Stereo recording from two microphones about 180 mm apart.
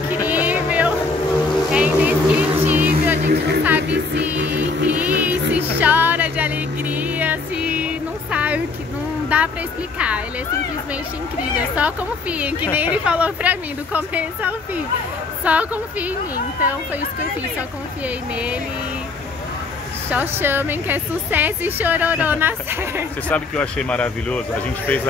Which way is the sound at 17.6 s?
10° right (ahead or behind).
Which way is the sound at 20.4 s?
10° right (ahead or behind).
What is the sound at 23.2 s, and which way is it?
Speech, 5° left (ahead or behind).